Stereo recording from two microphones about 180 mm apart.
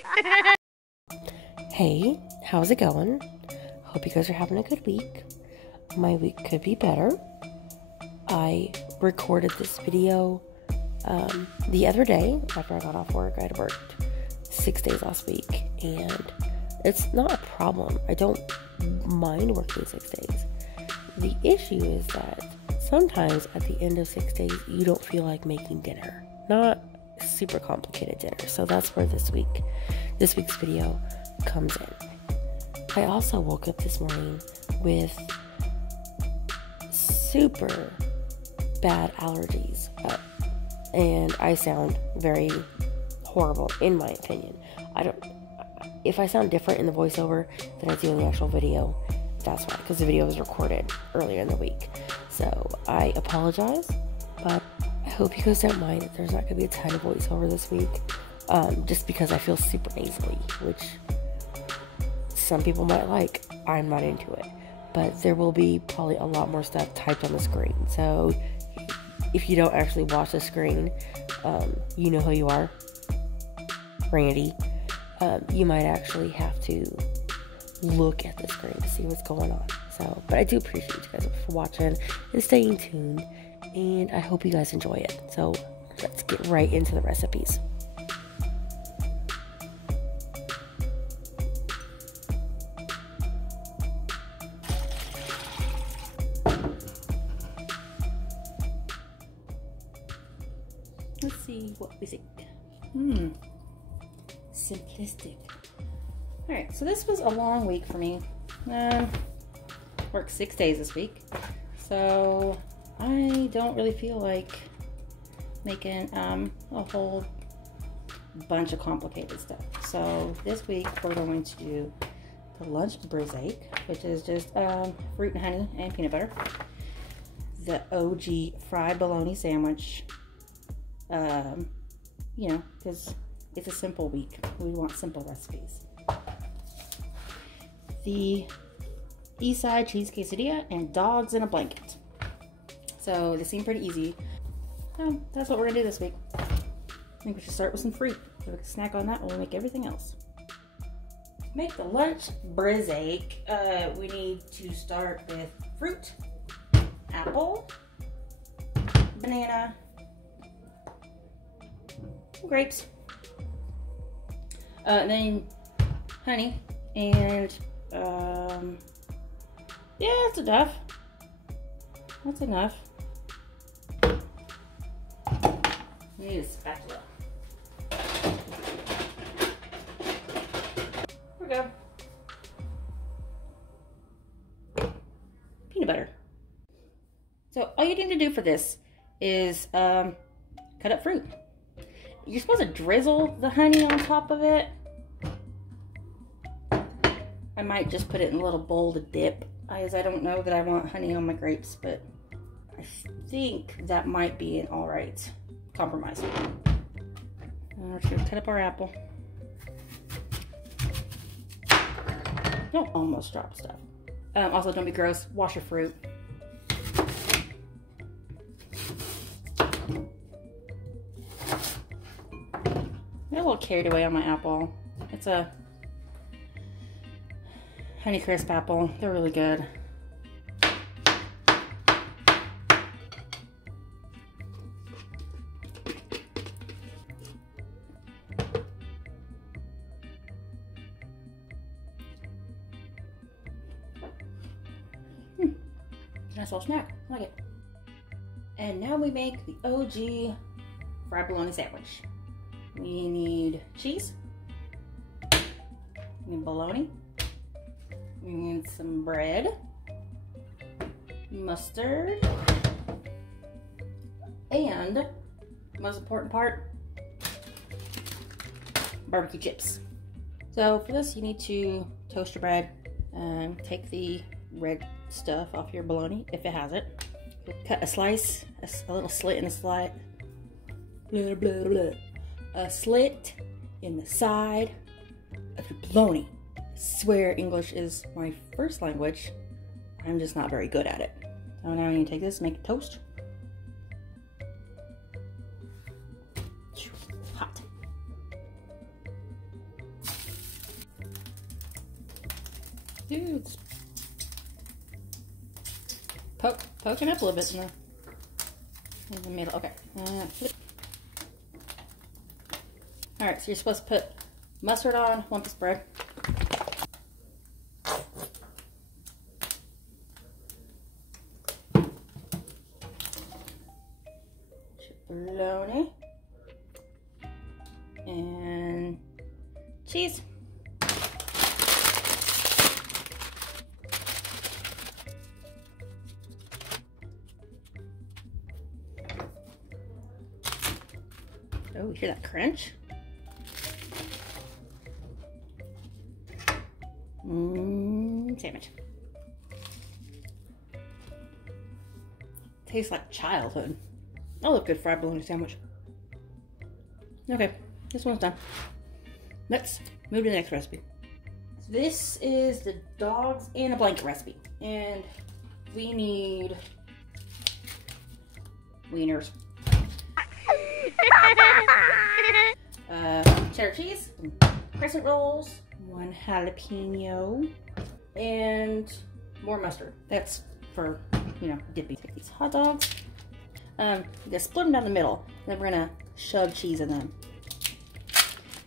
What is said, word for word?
Hey, how's it going? Hope you guys are having a good week. My week could be better. I recorded this video um, the other day after I got off work. I had worked six days last week, and it's not a problem. I don't mind working six days. The issue is that sometimes at the end of six days, you don't feel like making dinner. Not super complicated dinner. So that's where this week, this week's video comes in. I also woke up this morning with super bad allergies. Uh, and I sound very horrible, in my opinion. I don't, if I sound different in the voiceover than I do in the actual video, that's why, because the video was recorded earlier in the week. So I apologize, but I hope you guys don't mind that there's not going to be a ton of voiceover this week, um, just because I feel super nasally, which some people might like. I'm not into it, but there will be probably a lot more stuff typed on the screen. So if you don't actually watch the screen, um, you know who you are, Randy. Um, you might actually have to look at the screen to see what's going on. So, but I do appreciate you guys for watching and staying tuned, and I hope you guys enjoy it. So let's get right into the recipes. Let's see what we think. Hmm. Simplistic. Alright, so this was a long week for me. Um, worked six days this week. So I don't really feel like making um, a whole bunch of complicated stuff. So this week we're going to do the lunch brisake, which is just um, fruit and honey and peanut butter. The O G fried bologna sandwich. Um, you know, because it's a simple week. We want simple recipes. The Eastside cheese quesadilla and dogs in a blanket. So they seem pretty easy. So that's what we're gonna do this week. I think we should start with some fruit. So we can snack on that while we make everything else. To make the lunch brisake, uh, we need to start with fruit, apple, banana, grapes, uh, and then honey, and um, yeah, that's enough. That's enough. We need a spatula. Here we go. Peanut butter. So all you need to do for this is um, cut up fruit. You're supposed to drizzle the honey on top of it, I might just put it in a little bowl to dip, as I don't know that I want honey on my grapes, but I think that might be an all right compromise. We're just gonna cut up our apple. Don't almost drop stuff. Um, also, don't be gross. Wash your fruit. I got a little carried away on my apple. It's a Honeycrisp apple. They're really good. Hmm. Nice little snack. I like it. And now we make the O G fried bologna sandwich. We need cheese. We need bologna. We need some bread, mustard, and most important part, barbecue chips. So for this, you need to toast your bread and take the red stuff off your bologna if it has it. Cut a slice, a little slit in the side, blah, blah, blah, a slit in the side of your bologna. I swear English is my first language. I'm just not very good at it. So now we need to take this, make it toast. Hot. Dudes. Poke, poking up a little bit in the, in the middle. Okay. Uh, flip. All right, so you're supposed to put mustard on one piece of bread. Bologna and cheese. Oh, you hear that crunch? Mmm, sandwich. Tastes like childhood. I love good fried bologna sandwich. Okay, this one's done. Let's move to the next recipe. So this is the dogs in a blanket recipe. And we need wieners. uh, cheddar cheese, some crescent rolls, one jalapeno, and more mustard. That's for, you know, dipping. Take these hot dogs. Um, you gotta split them down the middle, and then we're gonna shove cheese in them.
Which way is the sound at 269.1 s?
50° left (ahead or behind).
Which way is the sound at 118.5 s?
50° left (ahead or behind).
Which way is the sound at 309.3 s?
45° left (ahead or behind).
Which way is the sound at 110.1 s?
50° left (ahead or behind).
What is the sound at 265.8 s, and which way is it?
Speech, 55° left (ahead or behind).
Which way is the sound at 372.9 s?
55° left (ahead or behind).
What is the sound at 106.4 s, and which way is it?
Speech, 50° left (ahead or behind).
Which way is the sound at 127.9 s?
45° left (ahead or behind).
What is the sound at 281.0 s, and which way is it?
Speech, 45° left (ahead or behind).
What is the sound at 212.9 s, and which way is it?
Speech, 45° left (ahead or behind).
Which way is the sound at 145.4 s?
50° left (ahead or behind).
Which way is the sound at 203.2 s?
45° left (ahead or behind).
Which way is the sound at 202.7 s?
45° left (ahead or behind).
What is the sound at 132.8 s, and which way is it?
Speech, 50° left (ahead or behind).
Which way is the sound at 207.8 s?
45° left (ahead or behind).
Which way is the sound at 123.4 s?
Centre (ahead or behind).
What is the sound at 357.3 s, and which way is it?
A woman's voice, 50° left (ahead or behind).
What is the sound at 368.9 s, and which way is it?
A woman's voice, 50° left (ahead or behind).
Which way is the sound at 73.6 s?
Centre (ahead or behind).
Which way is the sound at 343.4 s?
Centre (ahead or behind).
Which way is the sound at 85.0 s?
Centre (ahead or behind).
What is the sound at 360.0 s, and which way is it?
Speech, 45° left (ahead or behind).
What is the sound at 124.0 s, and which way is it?
Speech, 55° left (ahead or behind).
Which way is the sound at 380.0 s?
50° left (ahead or behind).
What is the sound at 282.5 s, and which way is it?
Speech, 45° left (ahead or behind).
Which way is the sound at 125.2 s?
50° left (ahead or behind).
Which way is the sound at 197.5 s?
45° left (ahead or behind).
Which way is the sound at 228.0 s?
45° left (ahead or behind).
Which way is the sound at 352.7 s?
45° left (ahead or behind).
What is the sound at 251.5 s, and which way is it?
Speech, 55° left (ahead or behind).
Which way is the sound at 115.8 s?
45° left (ahead or behind).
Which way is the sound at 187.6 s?
50° left (ahead or behind).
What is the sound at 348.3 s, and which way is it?
Speech, 45° left (ahead or behind).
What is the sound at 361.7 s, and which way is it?
A woman's voice, 55° left (ahead or behind).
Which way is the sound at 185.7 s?
40° left (ahead or behind).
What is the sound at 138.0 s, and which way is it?
Speech, 40° left (ahead or behind).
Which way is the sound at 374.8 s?
50° left (ahead or behind).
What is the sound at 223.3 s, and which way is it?
Speech, 45° left (ahead or behind).